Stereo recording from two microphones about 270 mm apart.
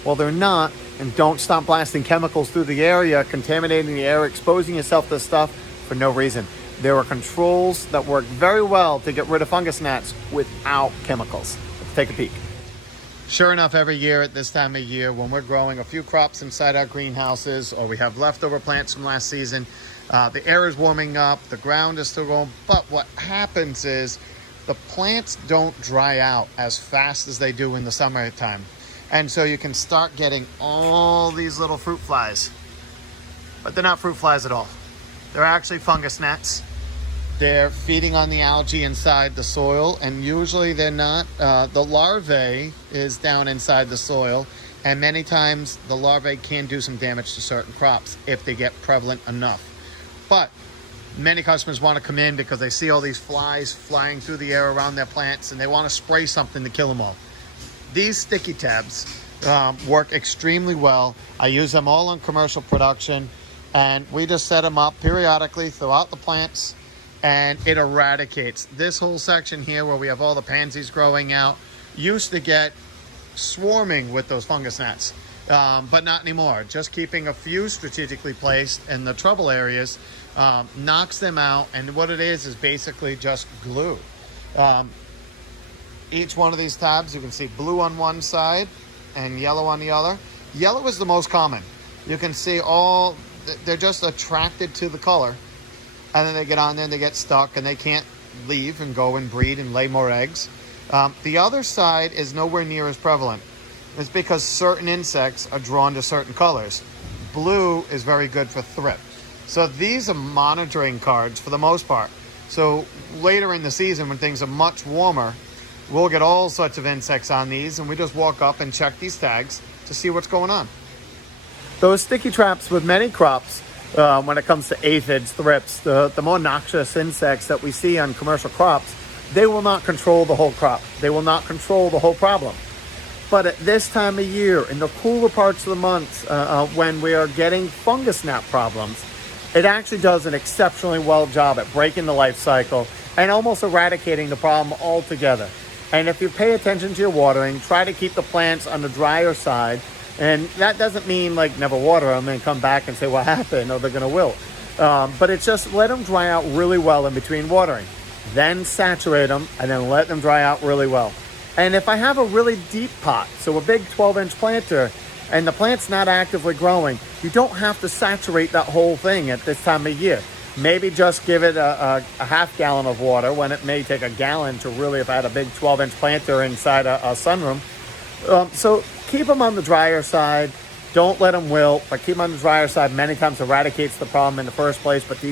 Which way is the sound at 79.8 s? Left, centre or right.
Centre.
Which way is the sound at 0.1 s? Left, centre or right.
Centre.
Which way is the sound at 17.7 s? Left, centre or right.
Right.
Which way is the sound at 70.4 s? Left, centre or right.
Centre.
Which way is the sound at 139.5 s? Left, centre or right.
Centre.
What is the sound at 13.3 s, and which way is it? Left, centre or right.
Speech, centre.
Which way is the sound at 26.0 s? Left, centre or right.
Centre.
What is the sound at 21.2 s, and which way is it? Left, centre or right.
Speech, centre.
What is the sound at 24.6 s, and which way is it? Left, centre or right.
A man's voice, right.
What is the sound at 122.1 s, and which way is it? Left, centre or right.
Speech, centre.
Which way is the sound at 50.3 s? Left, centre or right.
Centre.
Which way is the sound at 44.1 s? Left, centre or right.
Right.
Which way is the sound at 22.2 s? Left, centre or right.
Right.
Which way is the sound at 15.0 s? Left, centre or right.
Right.